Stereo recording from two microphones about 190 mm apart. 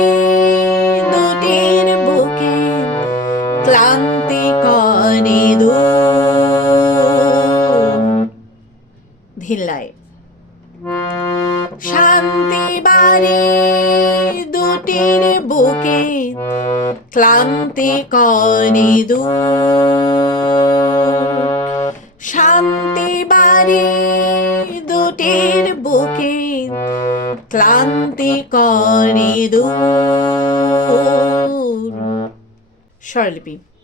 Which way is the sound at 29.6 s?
25° left (ahead or behind).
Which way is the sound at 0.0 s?
45° left (ahead or behind).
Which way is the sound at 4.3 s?
45° left (ahead or behind).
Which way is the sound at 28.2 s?
45° left (ahead or behind).